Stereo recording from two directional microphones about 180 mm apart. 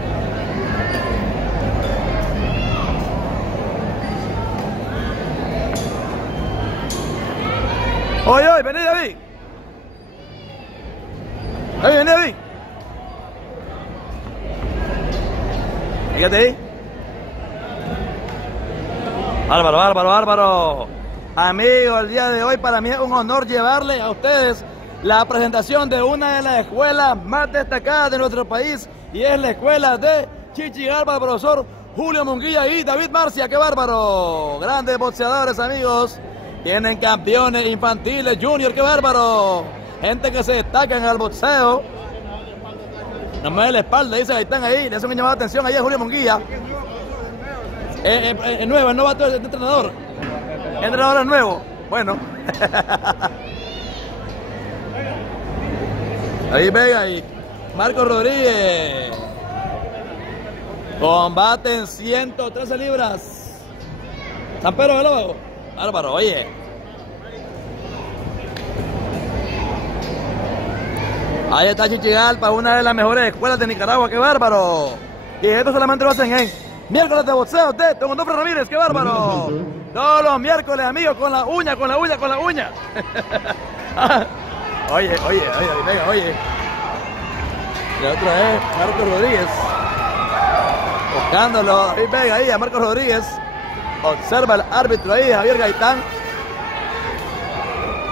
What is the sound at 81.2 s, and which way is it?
Speech, 25° left (ahead or behind).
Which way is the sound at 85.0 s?
15° left (ahead or behind).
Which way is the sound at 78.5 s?
10° left (ahead or behind).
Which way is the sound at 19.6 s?
10° left (ahead or behind).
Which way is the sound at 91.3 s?
25° left (ahead or behind).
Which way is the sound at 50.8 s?
10° left (ahead or behind).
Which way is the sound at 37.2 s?
35° left (ahead or behind).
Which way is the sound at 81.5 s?
5° left (ahead or behind).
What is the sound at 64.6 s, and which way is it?
A man's voice, 40° left (ahead or behind).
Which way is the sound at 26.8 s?
25° left (ahead or behind).